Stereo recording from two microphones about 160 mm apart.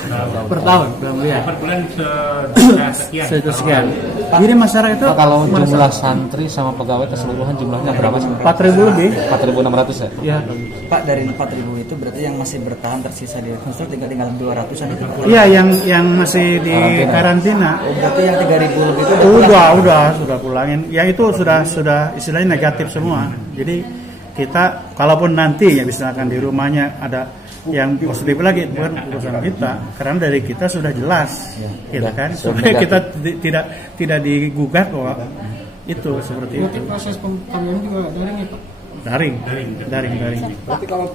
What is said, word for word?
Per tahun belum lihat. Per bulan sekian. sekian. Jadi masyarakat itu kalau jumlah santri sama pegawai keseluruhan jumlahnya berapa sih? empat ribu lebih. empat ribu enam ratus ya? Iya. Pak, dari empat ribu itu berarti yang masih bertahan tersisa di konsul tinggal tinggal dua ratusan itu Pak? Iya, yang yang masih di karantina. karantina. Oh, berarti yang tiga ribu lebih itu udah udah, udah sudah pulangin. Yang itu sudah sudah istilahnya negatif semua. Jadi kita kalaupun nanti ya misalkan di rumahnya ada yang positif lagi, bukan urusan kita, karena dari kita sudah jelas, ya, gitu kan, supaya kita tidak tidak digugat bahwa itu seperti itu. Proses pemilihan juga daring ya Pak? Daring, daring, daring, daring. Berarti kalau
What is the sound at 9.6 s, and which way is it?
A man's voice, 30° right (ahead or behind).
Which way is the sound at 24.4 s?
15° right (ahead or behind).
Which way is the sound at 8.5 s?
15° right (ahead or behind).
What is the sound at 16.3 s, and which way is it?
Music, 15° right (ahead or behind).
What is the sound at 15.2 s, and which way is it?
A man's voice, 20° right (ahead or behind).